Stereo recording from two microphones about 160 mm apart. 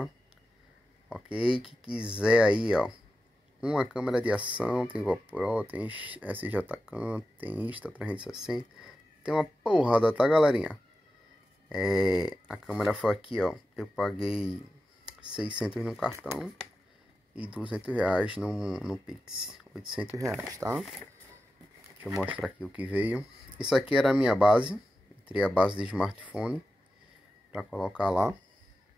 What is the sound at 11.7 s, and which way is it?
Speech, 5° right (ahead or behind).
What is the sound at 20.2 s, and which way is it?
Speech, 20° right (ahead or behind).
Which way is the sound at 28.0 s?
5° right (ahead or behind).